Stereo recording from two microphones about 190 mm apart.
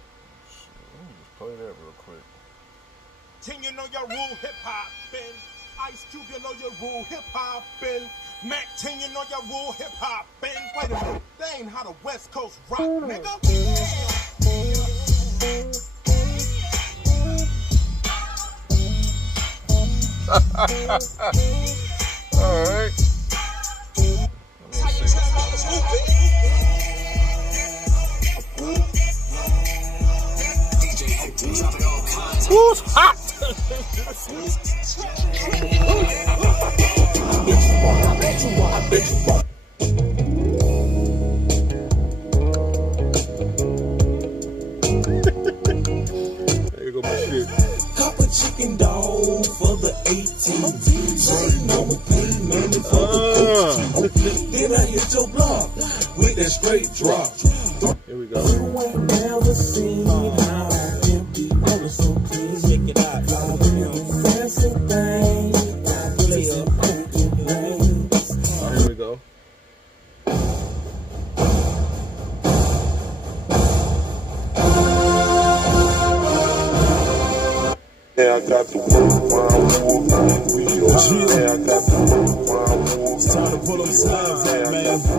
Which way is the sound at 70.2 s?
25° right (ahead or behind).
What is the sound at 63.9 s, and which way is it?
Music, 25° right (ahead or behind).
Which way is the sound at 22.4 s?
Centre (ahead or behind).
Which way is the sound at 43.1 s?
25° right (ahead or behind).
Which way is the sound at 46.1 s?
25° right (ahead or behind).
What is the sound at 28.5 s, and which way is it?
Music, centre (ahead or behind).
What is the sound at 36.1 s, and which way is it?
Music, 25° right (ahead or behind).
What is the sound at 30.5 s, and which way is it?
Music, centre (ahead or behind).